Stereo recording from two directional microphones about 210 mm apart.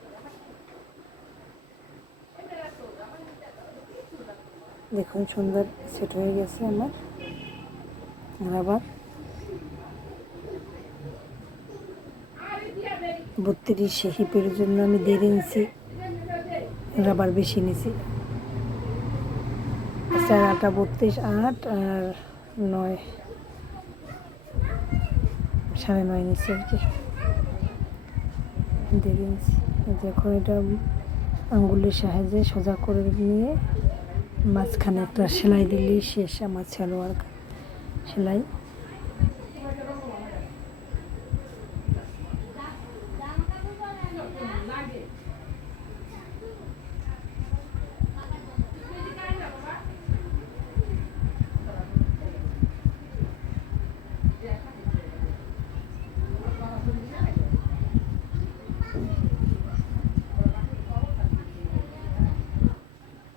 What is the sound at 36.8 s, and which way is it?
A woman's voice, 5° right (ahead or behind).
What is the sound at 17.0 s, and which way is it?
Speech, 5° right (ahead or behind).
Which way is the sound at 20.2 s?
Centre (ahead or behind).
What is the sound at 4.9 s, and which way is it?
Speech, 15° right (ahead or behind).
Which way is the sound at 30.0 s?
10° right (ahead or behind).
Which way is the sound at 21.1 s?
5° right (ahead or behind).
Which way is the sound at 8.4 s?
15° right (ahead or behind).